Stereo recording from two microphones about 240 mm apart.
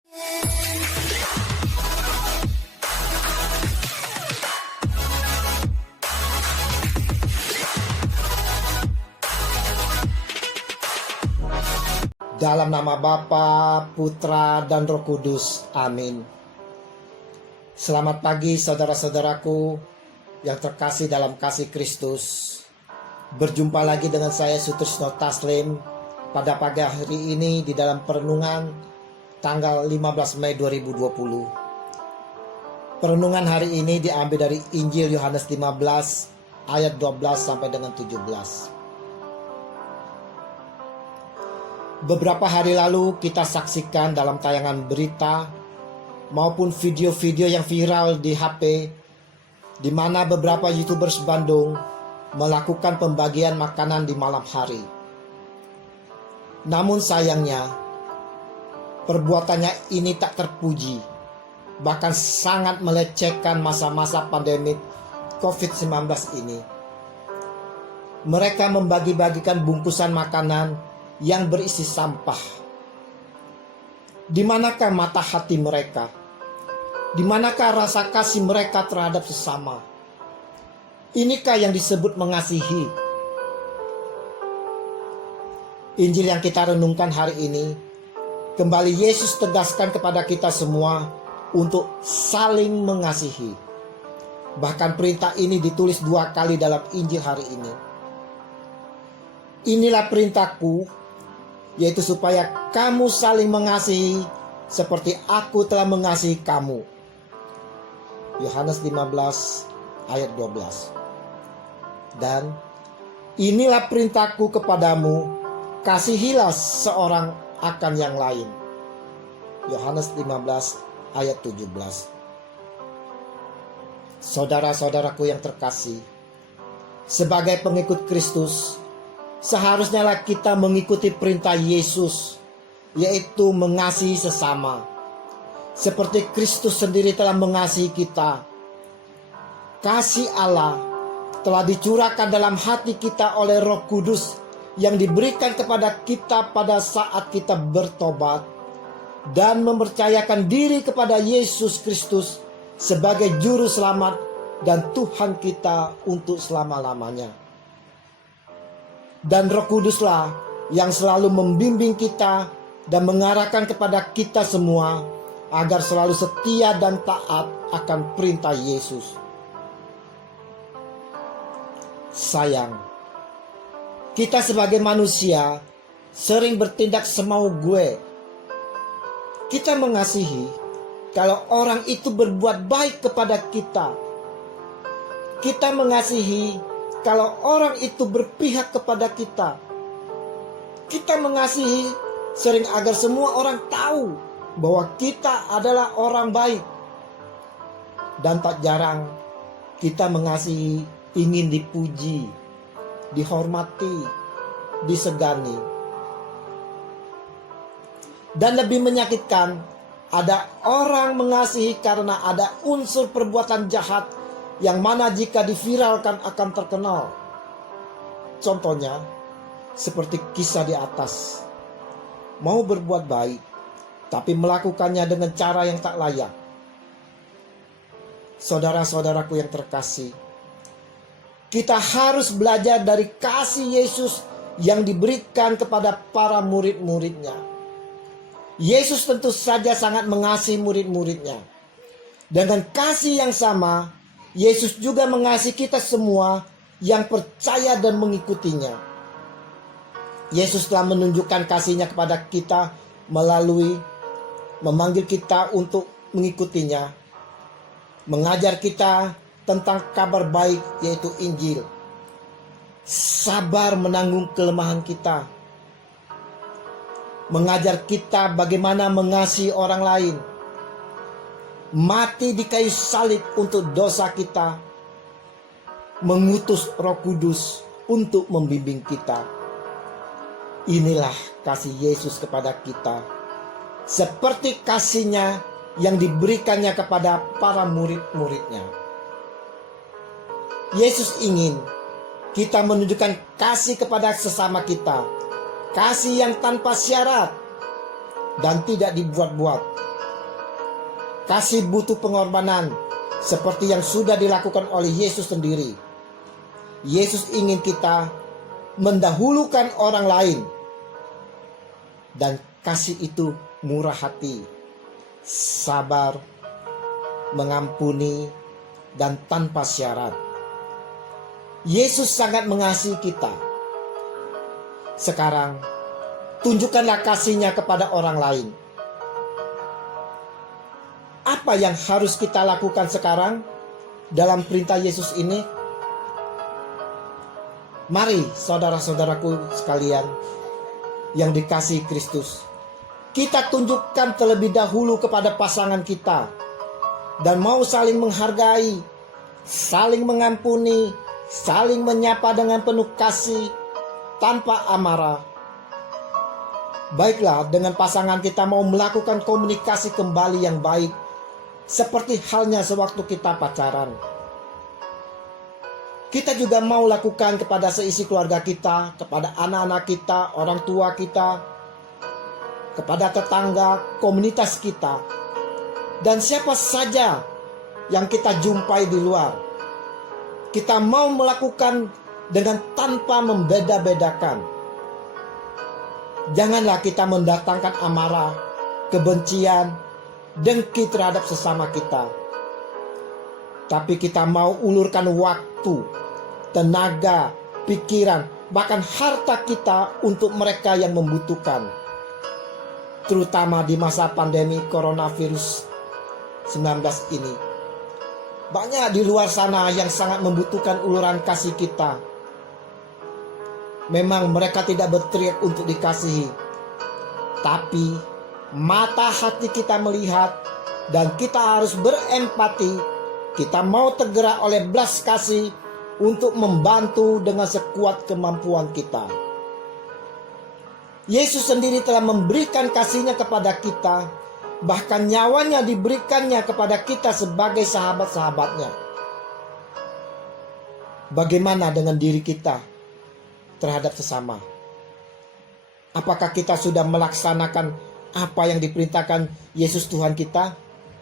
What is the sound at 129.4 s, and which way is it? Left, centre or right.
Speech, left.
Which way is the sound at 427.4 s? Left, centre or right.
Left.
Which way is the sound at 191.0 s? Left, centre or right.
Left.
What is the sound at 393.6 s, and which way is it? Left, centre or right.
Speech, left.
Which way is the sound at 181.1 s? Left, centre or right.
Left.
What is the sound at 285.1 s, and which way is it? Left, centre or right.
Speech, left.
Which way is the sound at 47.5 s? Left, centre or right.
Left.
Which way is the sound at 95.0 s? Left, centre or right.
Left.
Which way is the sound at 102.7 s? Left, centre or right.
Left.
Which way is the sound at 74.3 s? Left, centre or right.
Left.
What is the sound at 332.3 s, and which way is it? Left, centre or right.
Speech, left.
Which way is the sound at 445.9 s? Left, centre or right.
Left.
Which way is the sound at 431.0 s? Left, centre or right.
Left.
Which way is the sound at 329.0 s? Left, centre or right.
Right.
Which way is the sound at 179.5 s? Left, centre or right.
Left.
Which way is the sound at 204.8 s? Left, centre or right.
Left.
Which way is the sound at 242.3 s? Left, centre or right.
Left.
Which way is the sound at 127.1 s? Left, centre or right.
Left.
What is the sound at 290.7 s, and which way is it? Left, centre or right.
Speech, left.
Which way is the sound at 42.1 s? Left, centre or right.
Left.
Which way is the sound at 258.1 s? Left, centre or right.
Left.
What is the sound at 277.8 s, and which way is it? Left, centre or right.
Speech, left.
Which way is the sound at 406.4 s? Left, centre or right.
Left.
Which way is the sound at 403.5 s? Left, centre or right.
Left.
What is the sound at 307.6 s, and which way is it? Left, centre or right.
Speech, left.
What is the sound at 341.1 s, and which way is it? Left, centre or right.
Speech, left.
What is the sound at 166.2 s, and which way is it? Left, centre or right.
Speech, left.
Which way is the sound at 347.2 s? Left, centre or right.
Left.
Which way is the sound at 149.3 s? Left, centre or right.
Left.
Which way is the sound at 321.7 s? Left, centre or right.
Left.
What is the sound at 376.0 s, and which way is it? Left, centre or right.
Speech, left.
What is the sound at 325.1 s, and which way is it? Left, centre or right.
Speech, left.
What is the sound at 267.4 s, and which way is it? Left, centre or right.
Speech, left.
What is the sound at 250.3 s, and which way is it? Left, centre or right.
Speech, left.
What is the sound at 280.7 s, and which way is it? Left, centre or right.
Speech, left.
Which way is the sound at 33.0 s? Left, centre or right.
Left.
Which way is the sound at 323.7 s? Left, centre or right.
Right.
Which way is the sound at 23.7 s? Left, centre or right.
Left.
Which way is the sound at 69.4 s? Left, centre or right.
Left.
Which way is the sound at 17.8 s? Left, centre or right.
Left.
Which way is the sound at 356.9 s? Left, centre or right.
Left.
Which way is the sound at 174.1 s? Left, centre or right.
Left.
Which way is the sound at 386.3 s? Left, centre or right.
Left.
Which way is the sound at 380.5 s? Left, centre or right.
Left.